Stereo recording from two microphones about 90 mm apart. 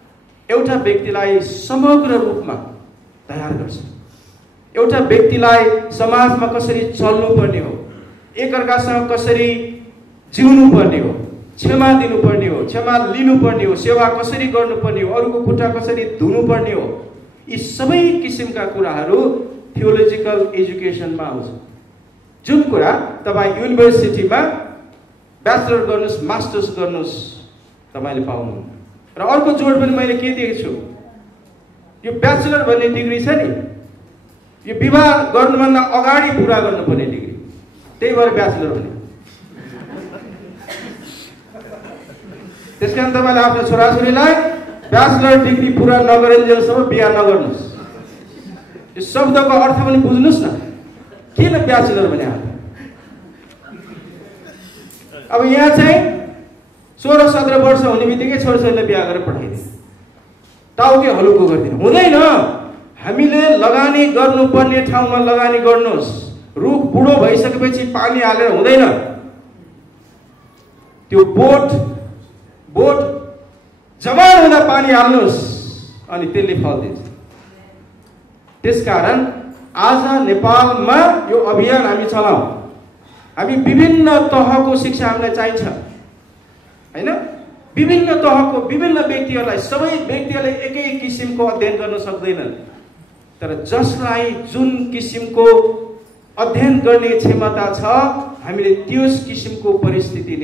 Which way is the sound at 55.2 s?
20° left (ahead or behind).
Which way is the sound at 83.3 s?
20° left (ahead or behind).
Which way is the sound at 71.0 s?
20° left (ahead or behind).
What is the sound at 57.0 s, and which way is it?
A man's voice, 15° left (ahead or behind).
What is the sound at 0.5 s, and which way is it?
A man's voice, 20° left (ahead or behind).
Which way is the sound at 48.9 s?
20° left (ahead or behind).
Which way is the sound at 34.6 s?
20° left (ahead or behind).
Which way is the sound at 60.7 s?
20° left (ahead or behind).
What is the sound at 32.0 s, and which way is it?
A man's voice, 15° left (ahead or behind).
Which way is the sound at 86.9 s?
15° left (ahead or behind).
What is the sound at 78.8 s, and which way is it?
A man's voice, 20° left (ahead or behind).